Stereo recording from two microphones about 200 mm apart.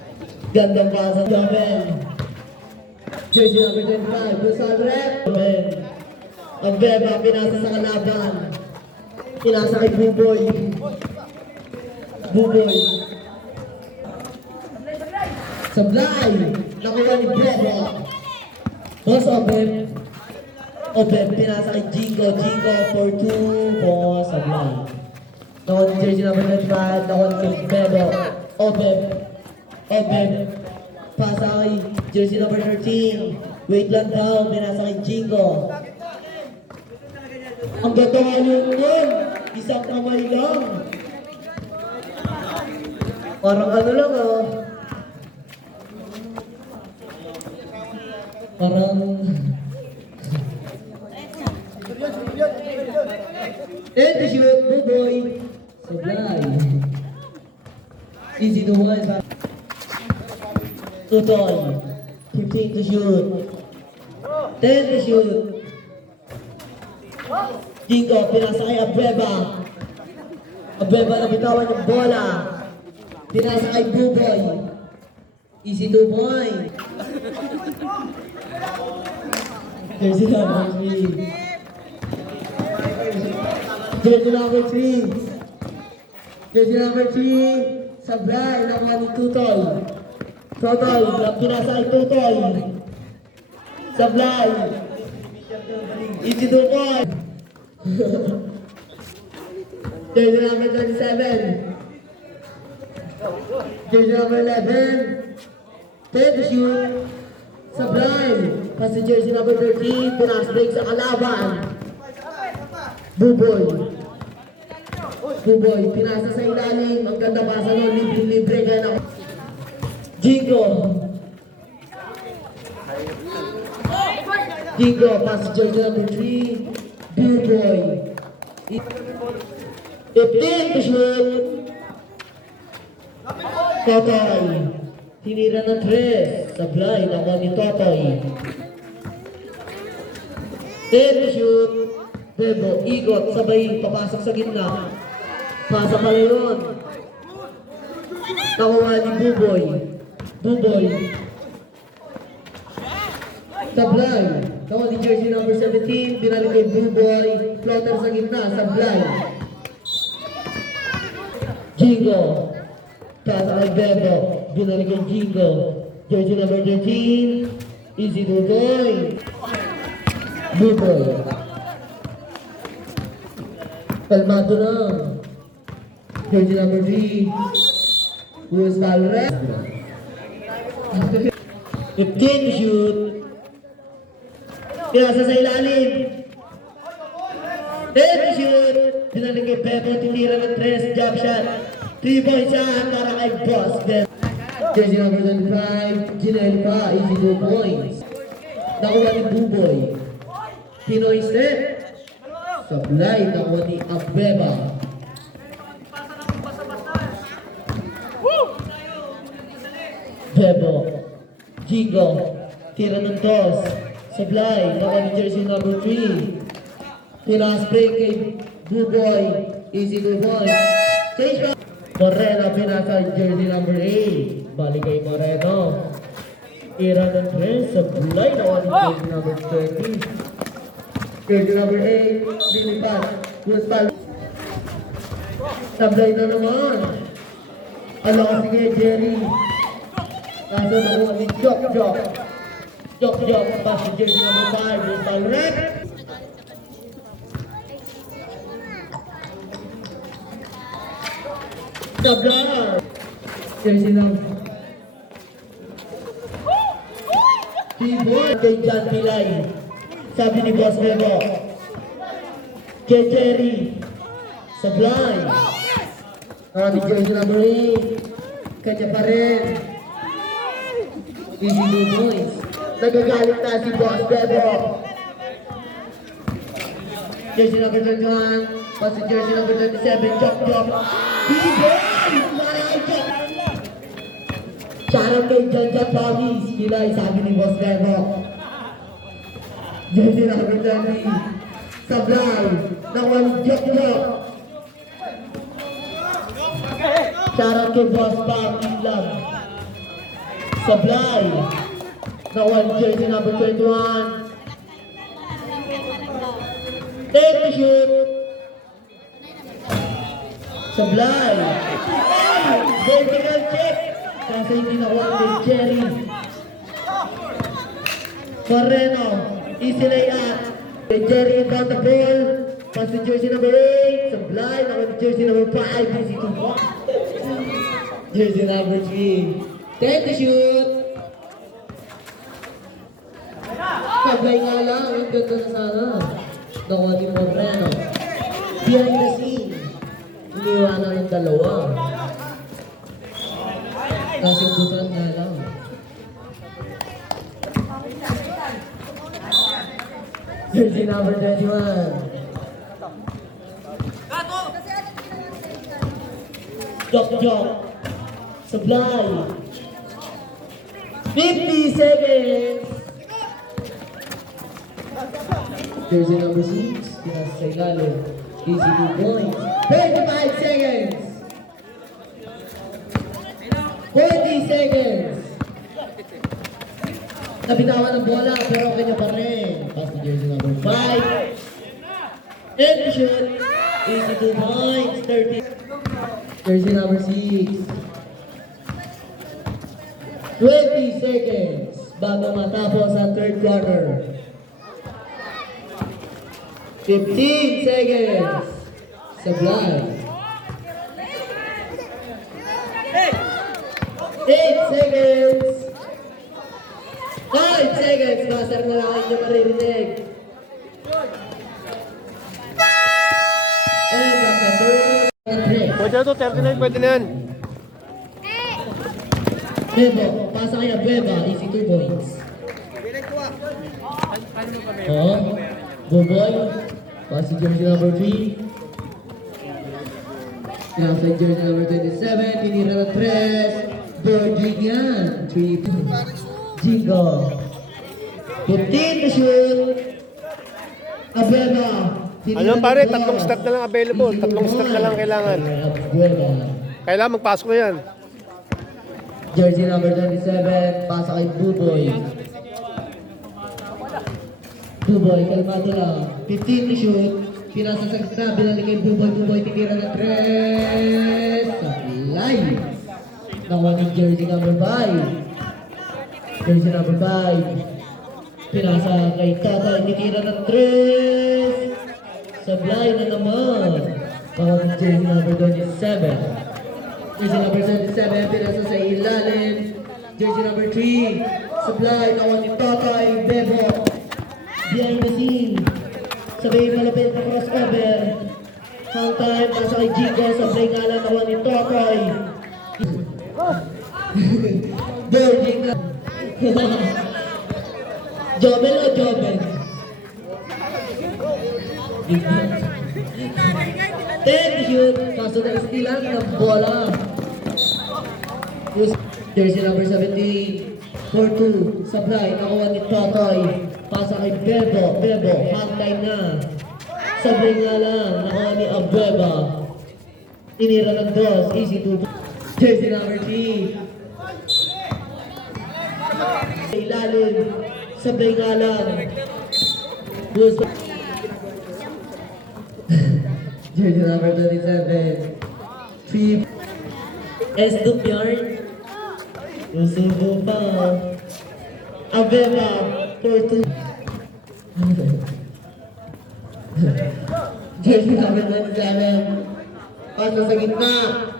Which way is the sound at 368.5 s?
55° right (ahead or behind).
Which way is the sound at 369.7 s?
55° right (ahead or behind).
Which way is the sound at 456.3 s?
40° right (ahead or behind).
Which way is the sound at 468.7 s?
30° left (ahead or behind).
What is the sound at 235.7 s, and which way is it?
Speech, 45° right (ahead or behind).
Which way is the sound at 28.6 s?
25° left (ahead or behind).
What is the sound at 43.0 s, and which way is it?
Speech, centre (ahead or behind).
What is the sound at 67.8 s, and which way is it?
A man's voice, 35° left (ahead or behind).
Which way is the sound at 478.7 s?
55° right (ahead or behind).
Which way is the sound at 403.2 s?
50° left (ahead or behind).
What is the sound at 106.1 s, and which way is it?
A man's voice, 60° right (ahead or behind).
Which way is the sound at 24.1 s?
35° left (ahead or behind).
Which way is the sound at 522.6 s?
50° right (ahead or behind).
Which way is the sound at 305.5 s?
30° left (ahead or behind).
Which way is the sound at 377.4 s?
50° left (ahead or behind).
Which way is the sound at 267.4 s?
30° right (ahead or behind).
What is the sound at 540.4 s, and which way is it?
A man's voice, 35° left (ahead or behind).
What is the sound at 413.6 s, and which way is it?
Music, 45° right (ahead or behind).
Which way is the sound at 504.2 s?
35° left (ahead or behind).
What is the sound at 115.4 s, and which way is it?
A man's voice, 55° right (ahead or behind).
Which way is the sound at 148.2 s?
35° left (ahead or behind).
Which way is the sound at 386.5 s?
15° right (ahead or behind).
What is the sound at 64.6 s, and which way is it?
A man's voice, 45° left (ahead or behind).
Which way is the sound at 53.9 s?
55° right (ahead or behind).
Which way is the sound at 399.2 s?
45° right (ahead or behind).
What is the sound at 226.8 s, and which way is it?
A man's voice, 40° left (ahead or behind).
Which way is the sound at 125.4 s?
25° right (ahead or behind).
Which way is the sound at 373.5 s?
55° right (ahead or behind).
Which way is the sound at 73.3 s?
45° right (ahead or behind).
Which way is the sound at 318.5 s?
45° left (ahead or behind).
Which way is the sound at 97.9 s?
30° right (ahead or behind).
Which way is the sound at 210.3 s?
25° left (ahead or behind).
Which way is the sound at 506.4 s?
25° right (ahead or behind).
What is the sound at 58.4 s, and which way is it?
Speech, 50° right (ahead or behind).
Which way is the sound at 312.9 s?
35° left (ahead or behind).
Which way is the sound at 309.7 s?
Centre (ahead or behind).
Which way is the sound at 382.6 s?
40° left (ahead or behind).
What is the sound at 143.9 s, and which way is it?
Speech, 35° left (ahead or behind).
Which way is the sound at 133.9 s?
40° left (ahead or behind).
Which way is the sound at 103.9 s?
60° right (ahead or behind).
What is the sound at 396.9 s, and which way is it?
A man's voice, 35° right (ahead or behind).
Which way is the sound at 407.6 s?
45° left (ahead or behind).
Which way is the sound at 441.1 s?
45° left (ahead or behind).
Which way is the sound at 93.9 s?
35° left (ahead or behind).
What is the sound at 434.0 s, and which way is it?
Speech, 55° right (ahead or behind).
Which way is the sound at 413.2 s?
20° right (ahead or behind).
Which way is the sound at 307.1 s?
25° left (ahead or behind).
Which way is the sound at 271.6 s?
35° left (ahead or behind).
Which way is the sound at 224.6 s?
35° left (ahead or behind).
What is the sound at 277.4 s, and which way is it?
Speech, 40° left (ahead or behind).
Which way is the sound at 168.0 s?
40° left (ahead or behind).